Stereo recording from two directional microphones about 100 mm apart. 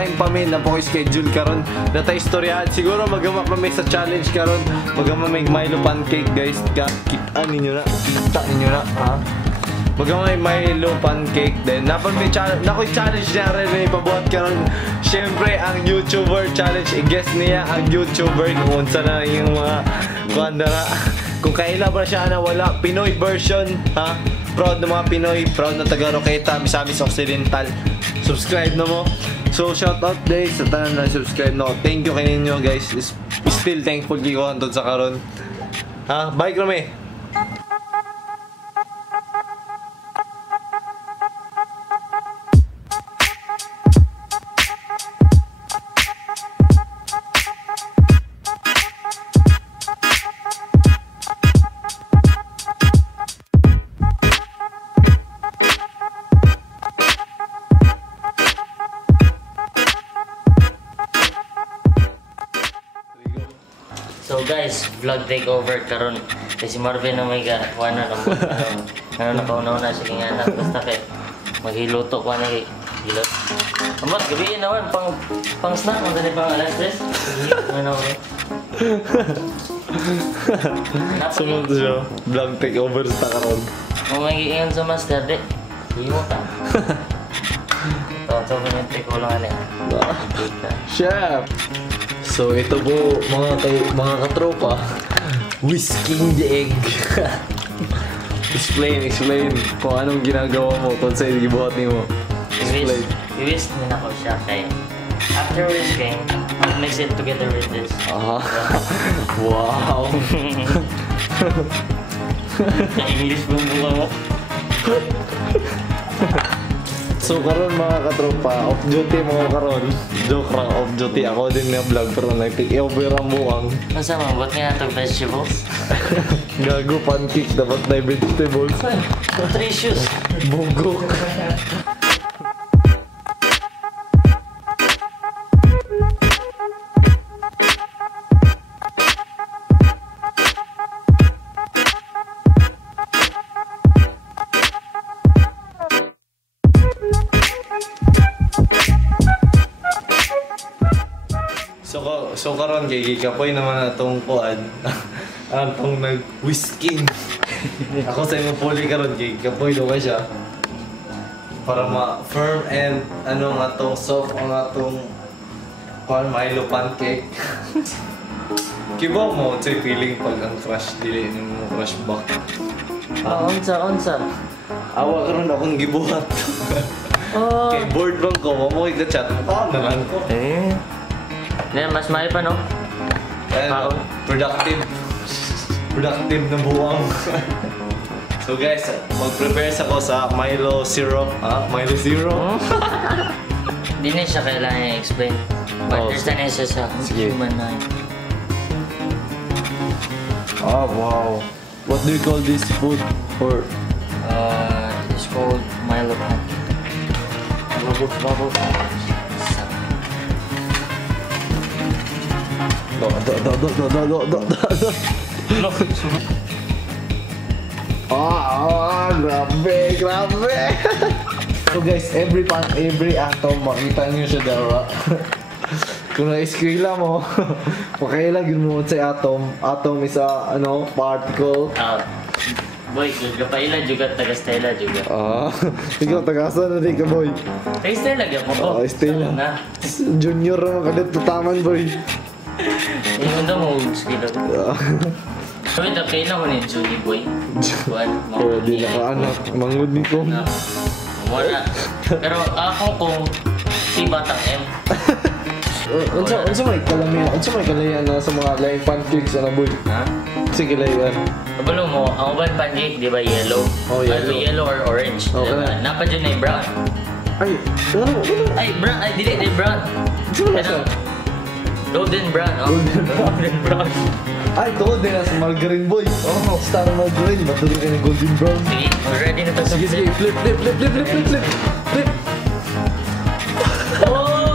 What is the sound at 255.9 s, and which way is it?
Speech, 5° right (ahead or behind).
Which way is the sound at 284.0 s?
10° left (ahead or behind).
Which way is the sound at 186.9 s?
Centre (ahead or behind).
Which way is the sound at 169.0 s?
Centre (ahead or behind).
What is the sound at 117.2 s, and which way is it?
Music, centre (ahead or behind).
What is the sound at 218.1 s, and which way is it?
Speech, centre (ahead or behind).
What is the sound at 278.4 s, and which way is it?
Speech, centre (ahead or behind).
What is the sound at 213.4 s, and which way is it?
Speech, centre (ahead or behind).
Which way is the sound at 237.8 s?
Centre (ahead or behind).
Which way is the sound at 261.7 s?
5° right (ahead or behind).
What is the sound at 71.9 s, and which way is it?
Speech, 10° left (ahead or behind).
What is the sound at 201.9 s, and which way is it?
Speech, centre (ahead or behind).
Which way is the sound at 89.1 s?
5° right (ahead or behind).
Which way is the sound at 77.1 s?
Centre (ahead or behind).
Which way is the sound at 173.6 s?
10° left (ahead or behind).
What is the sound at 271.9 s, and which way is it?
Speech, 5° right (ahead or behind).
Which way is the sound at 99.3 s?
5° left (ahead or behind).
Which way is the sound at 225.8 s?
Centre (ahead or behind).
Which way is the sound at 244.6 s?
10° left (ahead or behind).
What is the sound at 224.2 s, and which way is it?
Speech, centre (ahead or behind).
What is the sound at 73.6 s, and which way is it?
Speech, 15° left (ahead or behind).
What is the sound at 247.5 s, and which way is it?
Speech, 5° left (ahead or behind).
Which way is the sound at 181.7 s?
Centre (ahead or behind).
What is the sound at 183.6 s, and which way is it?
Speech, centre (ahead or behind).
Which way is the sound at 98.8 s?
5° left (ahead or behind).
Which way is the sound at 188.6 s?
Centre (ahead or behind).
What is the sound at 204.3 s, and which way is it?
Music, 5° right (ahead or behind).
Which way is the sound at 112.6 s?
5° left (ahead or behind).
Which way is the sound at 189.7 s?
Centre (ahead or behind).